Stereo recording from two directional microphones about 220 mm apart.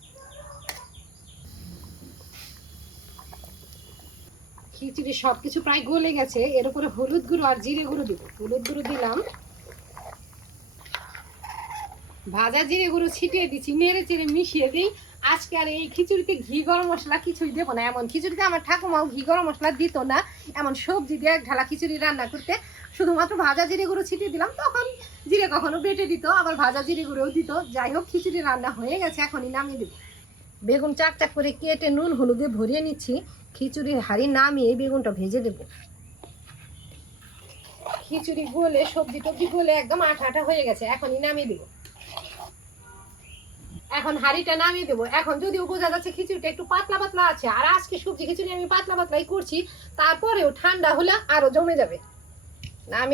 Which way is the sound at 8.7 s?
15° right (ahead or behind).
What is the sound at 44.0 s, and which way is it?
A woman's voice, 5° right (ahead or behind).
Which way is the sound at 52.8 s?
5° left (ahead or behind).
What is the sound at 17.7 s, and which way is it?
A woman's voice, 5° right (ahead or behind).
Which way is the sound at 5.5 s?
35° right (ahead or behind).